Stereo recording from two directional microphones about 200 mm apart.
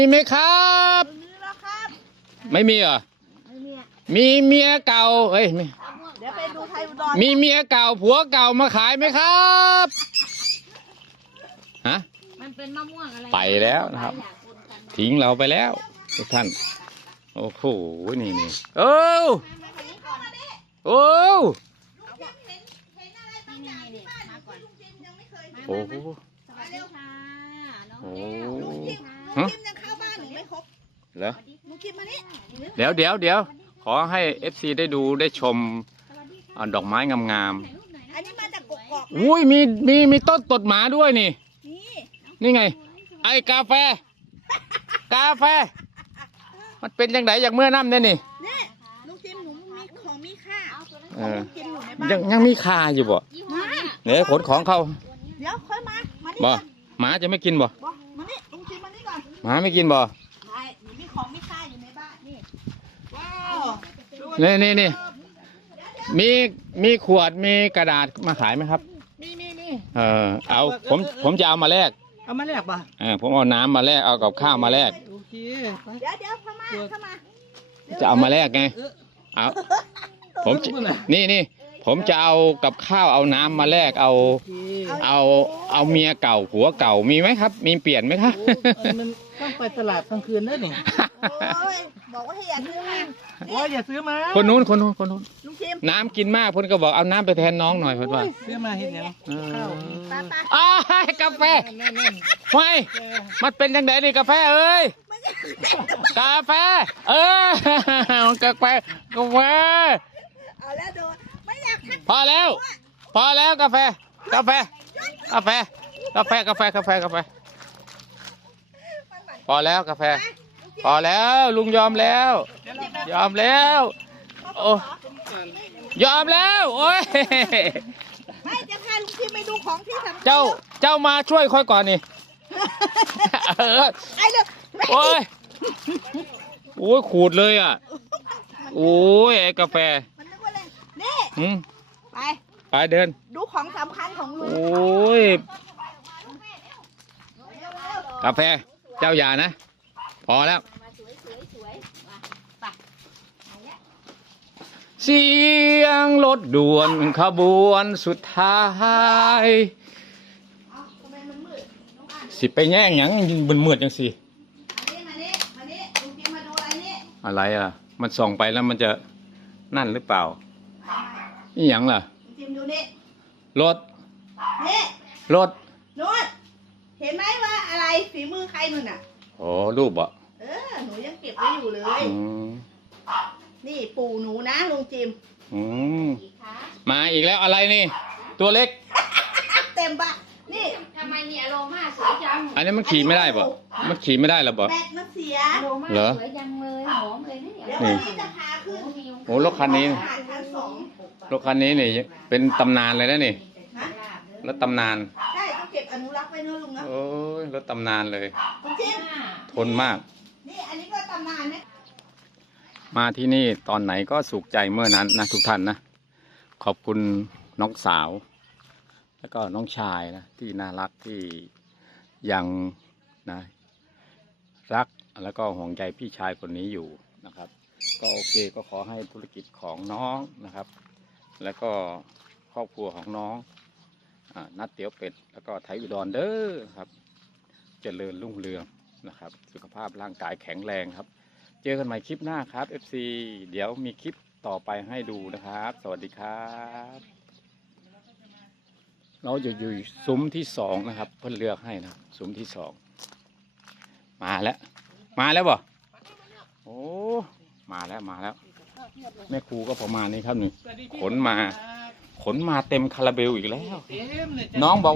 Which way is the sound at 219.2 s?
30° left (ahead or behind).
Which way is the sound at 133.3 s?
5° right (ahead or behind).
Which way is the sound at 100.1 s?
45° right (ahead or behind).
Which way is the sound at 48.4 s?
55° left (ahead or behind).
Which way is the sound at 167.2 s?
15° left (ahead or behind).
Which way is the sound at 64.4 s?
30° right (ahead or behind).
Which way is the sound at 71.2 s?
30° right (ahead or behind).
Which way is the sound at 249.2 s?
20° left (ahead or behind).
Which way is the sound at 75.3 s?
20° left (ahead or behind).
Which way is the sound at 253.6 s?
Centre (ahead or behind).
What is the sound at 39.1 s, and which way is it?
Speech, 15° right (ahead or behind).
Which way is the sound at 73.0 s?
35° right (ahead or behind).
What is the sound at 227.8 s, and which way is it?
Speech, 60° left (ahead or behind).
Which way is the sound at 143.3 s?
5° right (ahead or behind).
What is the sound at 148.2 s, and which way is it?
Speech, 10° right (ahead or behind).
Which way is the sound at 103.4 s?
10° right (ahead or behind).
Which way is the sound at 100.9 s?
40° right (ahead or behind).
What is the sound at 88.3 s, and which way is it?
Speech, 45° right (ahead or behind).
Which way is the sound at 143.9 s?
15° left (ahead or behind).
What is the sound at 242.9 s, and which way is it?
Speech, centre (ahead or behind).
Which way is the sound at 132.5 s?
20° left (ahead or behind).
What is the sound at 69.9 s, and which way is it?
Speech, 50° right (ahead or behind).